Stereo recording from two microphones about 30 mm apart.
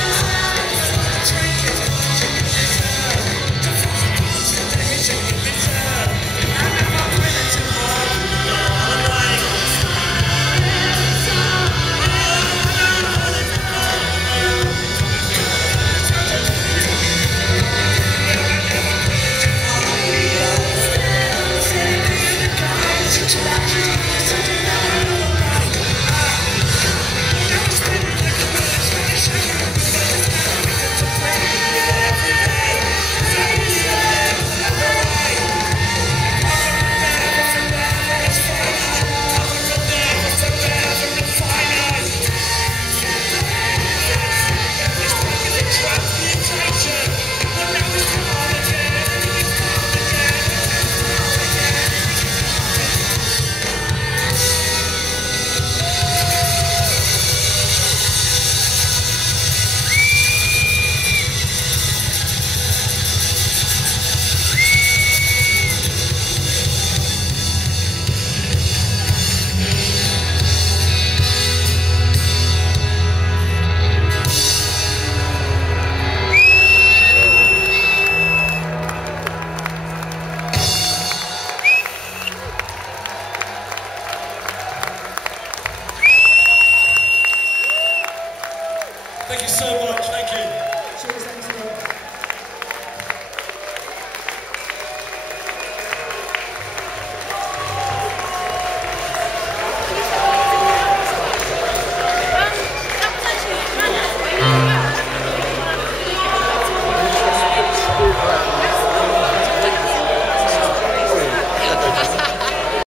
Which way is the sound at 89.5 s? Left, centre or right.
Centre.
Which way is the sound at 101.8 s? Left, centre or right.
Centre.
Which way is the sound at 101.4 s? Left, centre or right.
Centre.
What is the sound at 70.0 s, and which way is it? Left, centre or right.
Music, centre.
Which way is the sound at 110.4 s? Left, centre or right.
Left.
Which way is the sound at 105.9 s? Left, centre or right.
Centre.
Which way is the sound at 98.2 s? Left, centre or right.
Centre.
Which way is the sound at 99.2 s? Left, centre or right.
Centre.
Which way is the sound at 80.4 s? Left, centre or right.
Centre.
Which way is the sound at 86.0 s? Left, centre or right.
Left.